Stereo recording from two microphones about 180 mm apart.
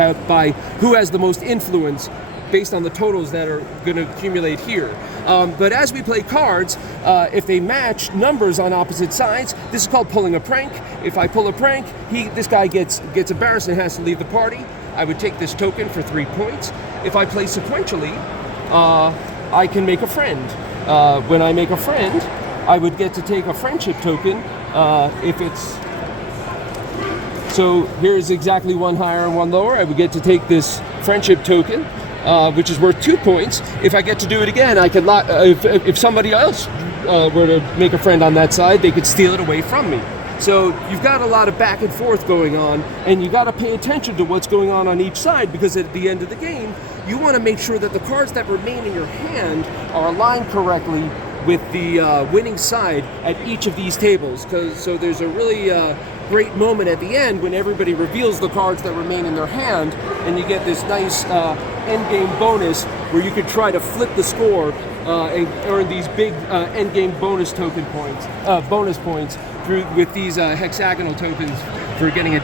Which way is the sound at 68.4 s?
15° right (ahead or behind).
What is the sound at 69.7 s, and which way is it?
Speech, 55° right (ahead or behind).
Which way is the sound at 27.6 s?
30° right (ahead or behind).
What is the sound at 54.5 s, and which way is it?
Speech, 60° right (ahead or behind).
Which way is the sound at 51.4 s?
50° right (ahead or behind).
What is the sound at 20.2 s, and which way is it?
Speech, 45° right (ahead or behind).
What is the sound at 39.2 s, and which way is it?
Speech, 50° right (ahead or behind).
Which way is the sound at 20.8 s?
30° right (ahead or behind).